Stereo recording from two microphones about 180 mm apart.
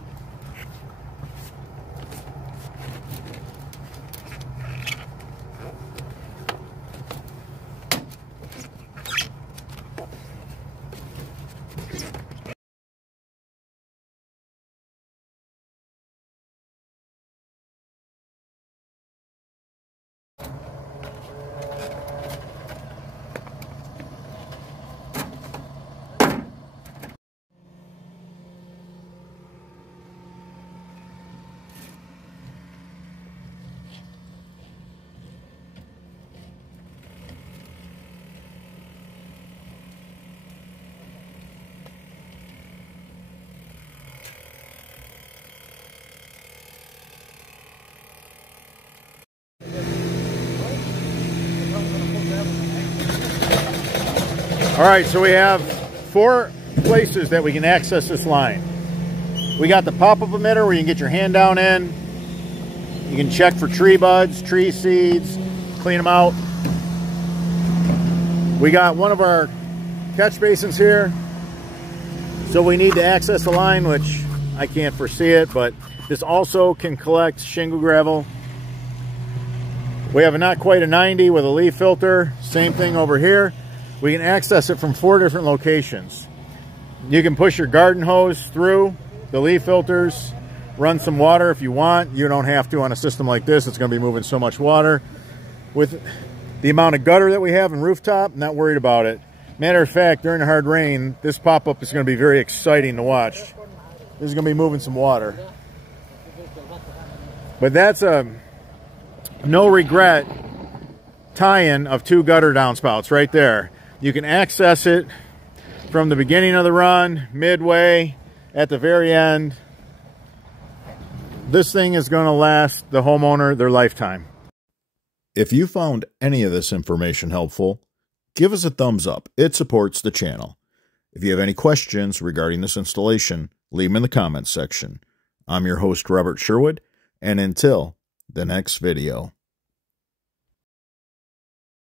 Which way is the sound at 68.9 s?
25° right (ahead or behind).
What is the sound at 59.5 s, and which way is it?
Speech, 5° right (ahead or behind).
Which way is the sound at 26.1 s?
15° right (ahead or behind).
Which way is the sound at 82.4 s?
30° right (ahead or behind).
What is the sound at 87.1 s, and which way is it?
Speech, 5° right (ahead or behind).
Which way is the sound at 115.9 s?
10° right (ahead or behind).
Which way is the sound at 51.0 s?
75° left (ahead or behind).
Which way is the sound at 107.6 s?
10° right (ahead or behind).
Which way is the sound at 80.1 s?
5° right (ahead or behind).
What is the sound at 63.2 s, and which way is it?
Speech, centre (ahead or behind).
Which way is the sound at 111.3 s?
10° right (ahead or behind).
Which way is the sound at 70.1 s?
20° right (ahead or behind).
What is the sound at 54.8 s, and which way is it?
Speech, 5° right (ahead or behind).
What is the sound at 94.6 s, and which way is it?
Speech, 25° right (ahead or behind).